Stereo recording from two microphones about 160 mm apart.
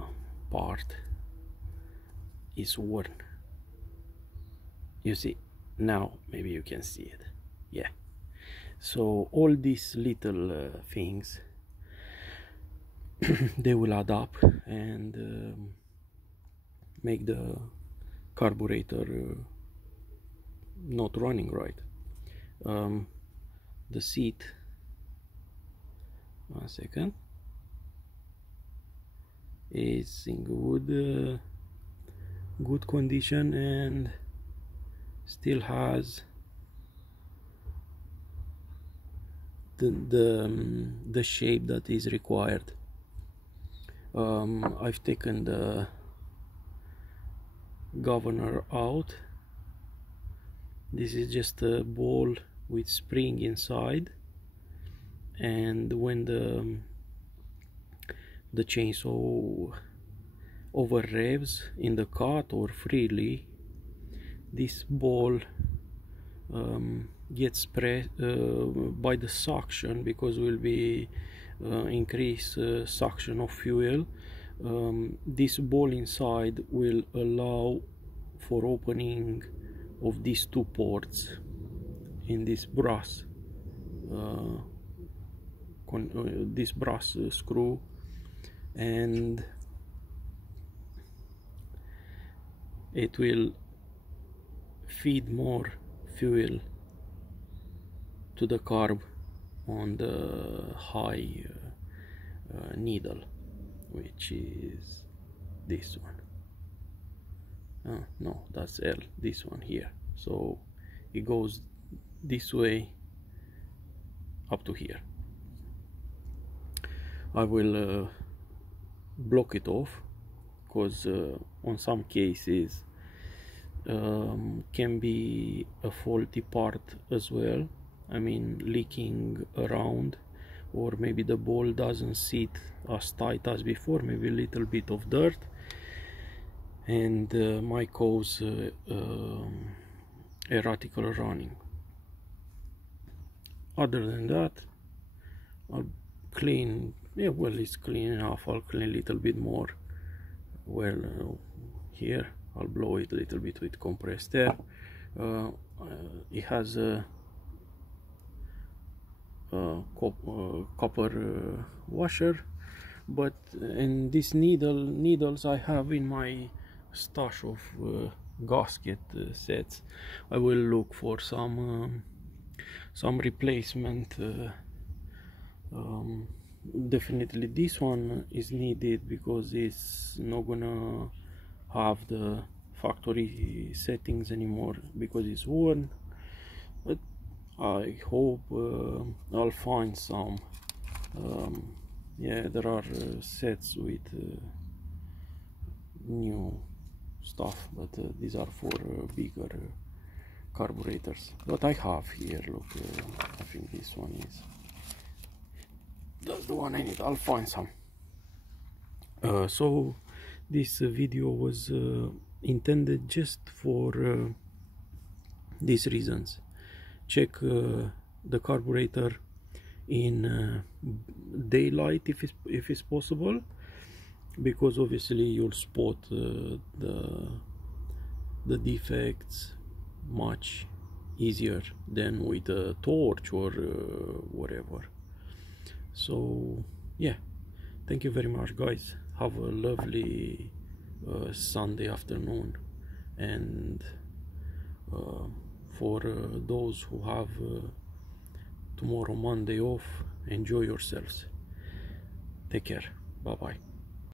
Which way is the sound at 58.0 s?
5° right (ahead or behind).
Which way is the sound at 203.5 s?
20° right (ahead or behind).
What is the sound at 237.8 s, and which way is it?
Speech, 25° right (ahead or behind).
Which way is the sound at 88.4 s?
15° right (ahead or behind).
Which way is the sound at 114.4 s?
5° right (ahead or behind).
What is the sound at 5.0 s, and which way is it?
Speech, centre (ahead or behind).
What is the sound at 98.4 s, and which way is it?
Speech, 5° right (ahead or behind).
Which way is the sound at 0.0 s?
Centre (ahead or behind).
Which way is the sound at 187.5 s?
15° right (ahead or behind).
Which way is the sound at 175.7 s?
15° right (ahead or behind).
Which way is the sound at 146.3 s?
20° right (ahead or behind).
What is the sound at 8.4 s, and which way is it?
Speech, 5° right (ahead or behind).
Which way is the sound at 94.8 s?
Centre (ahead or behind).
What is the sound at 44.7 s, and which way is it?
Speech, 20° right (ahead or behind).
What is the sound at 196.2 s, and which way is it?
Speech, 20° right (ahead or behind).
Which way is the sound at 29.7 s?
Centre (ahead or behind).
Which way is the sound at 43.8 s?
20° right (ahead or behind).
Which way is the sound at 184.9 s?
15° right (ahead or behind).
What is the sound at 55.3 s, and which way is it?
Speech, 5° right (ahead or behind).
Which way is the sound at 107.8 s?
15° right (ahead or behind).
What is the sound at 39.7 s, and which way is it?
Speech, 25° right (ahead or behind).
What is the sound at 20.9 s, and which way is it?
Speech, 15° right (ahead or behind).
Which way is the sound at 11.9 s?
10° right (ahead or behind).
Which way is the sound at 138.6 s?
5° right (ahead or behind).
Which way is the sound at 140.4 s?
10° right (ahead or behind).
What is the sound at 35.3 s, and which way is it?
Speech, 5° right (ahead or behind).